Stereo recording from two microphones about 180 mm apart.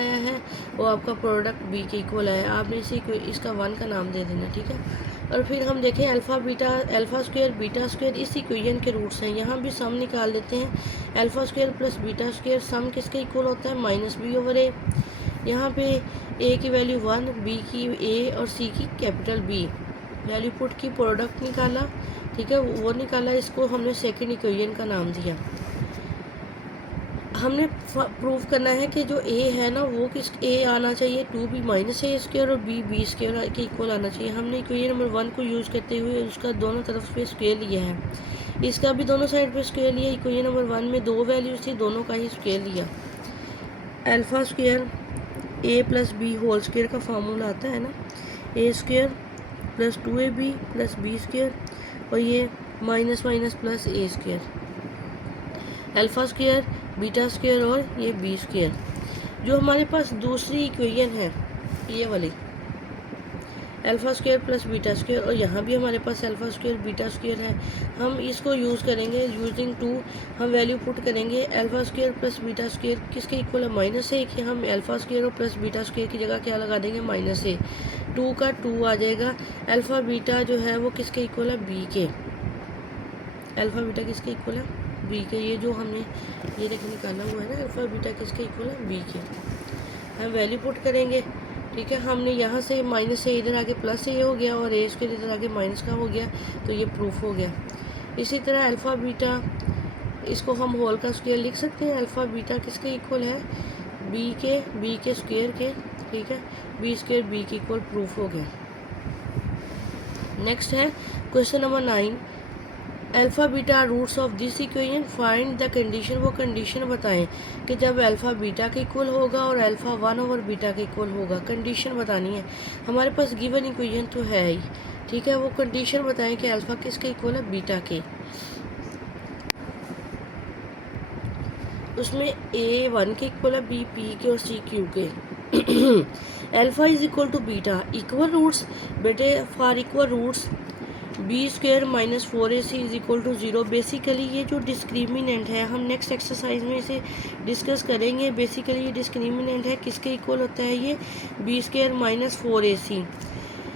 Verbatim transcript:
है वो आपका प्रोडक्ट बी के इक्वल है, आपने इसी को इसका वन का नाम दे देना, ठीक है। और फिर हम देखें alpha beta alpha square beta square इस इक्वेशन के रूट्स हैं, यहाँ भी सम निकाल देते हैं। Alpha square plus beta square सम किसके इक्वल होता है, माइनस बी ओवर ए। यहाँ पे ए की वैल्यू वन, बी की ए और सी की कैपिटल बी, वैल्यू पुट की प्रोडक्ट निकाला, ठीक है, वो निकाला, इसको हमने सेकंड इक्वेशन का नाम दिया। हमने प्रूव करना है कि जो ए है ना वो किस ए आना चाहिए to be minus A square और बी बी स्क्वायर के इक्वल आना चाहिए। हमने इक्वेशन नंबर वन को यूज़ करते हुए उसका दोनों तरफ पे स्क्वायर लिया है, इसका भी दोनों साइड पे स्क्वायर लिया। इक्वेशन नंबर वन में दो वैल्यूज थी, दोनों का ही स्क्वायर लिया। अल्फ़ा स्क्वायर ए प्लस बी होल स्क्वायर का फार्मूला आता है ना, ए square plus two A B plus B square और ये माइनस माइनस प्लस ए square, alpha square beta square और ये बी स्क्वायर। जो हमारे पास दूसरी इक्वेशन है ये वाली alpha square plus beta square और यहाँ भी हमारे पास अल्फ़ा स्क्वायर बीटा स्क्वायर है, हम इसको यूज़ करेंगे यूजिंग टू। हम वैल्यू पुट करेंगे alpha square plus beta square किसके इक्वल है, माइनस ए कि हम अल्फ़ा स्क्वायर और प्लस बीटा स्क्वायर की जगह क्या लगा देंगे, माइनस ए। टू का टू आ जाएगा। अल्फ़ा बीटा जो है वो किसके इक्वल है, बी के। अल्फ़ा बीटा किसके इक्वल है, बी के। ये जो हमने ये देखें निकाला हुआ है ना, अल्फ़ा बीटा किसके इक्वल है, बी के। हम वैल्यू पुट करेंगे, ठीक है। हमने यहाँ से माइनस से इधर आके प्लस ए हो गया और ए स्क्वायर इधर आके माइनस का हो गया, तो ये प्रूफ हो गया। इसी तरह अल्फ़ा बीटा इसको हम होल का स्क्वायर लिख सकते हैं। अल्फ़ा बीटा किसके इक्वल है, बी के, बी के स्क्वायर के, ठीक है। बी स्क्वायर बी के इक्वल प्रूफ हो गया। नेक्स्ट है question number nine, alpha beta roots of this equation, find the condition. वो कंडीशन बताएं कि जब अल्फ़ा बीटा के इक्वल होगा और अल्फ़ा वन ओवर बीटा के इक्वल होगा, कंडीशन बतानी है। हमारे पास गिवन इक्वेशन तो है ही, ठीक है। वो कंडीशन बताएं कि अल्फ़ा किसके इक्वल है, बीटा के। उसमें ए वन के इक्वल है, बी पी के और सी क्यू के। Alpha is equal to beta, equal roots बेटे for equal roots B square minus four A C is equal to zero. Basically ये जो डिस्क्रिमिनेंट है हम नेक्स्ट एक्सरसाइज में इसे डिस्कस करेंगे। बेसिकली ये डिस्क्रिमिनेंट है किसके इक्वल होता है, ये बी स्क्वायर माइनस फोर ए सी।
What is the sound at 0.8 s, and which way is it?
Speech, 30° left (ahead or behind).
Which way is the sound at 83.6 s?
30° left (ahead or behind).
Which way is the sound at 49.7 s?
20° left (ahead or behind).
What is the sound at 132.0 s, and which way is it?
Speech, 35° left (ahead or behind).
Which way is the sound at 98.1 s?
30° left (ahead or behind).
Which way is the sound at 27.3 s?
30° left (ahead or behind).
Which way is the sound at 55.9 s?
30° left (ahead or behind).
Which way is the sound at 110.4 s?
30° left (ahead or behind).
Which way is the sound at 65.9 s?
30° left (ahead or behind).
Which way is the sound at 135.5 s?
35° left (ahead or behind).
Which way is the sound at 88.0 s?
30° left (ahead or behind).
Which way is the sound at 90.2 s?
30° left (ahead or behind).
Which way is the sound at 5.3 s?
30° left (ahead or behind).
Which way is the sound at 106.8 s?
30° left (ahead or behind).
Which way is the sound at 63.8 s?
30° left (ahead or behind).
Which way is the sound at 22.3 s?
30° left (ahead or behind).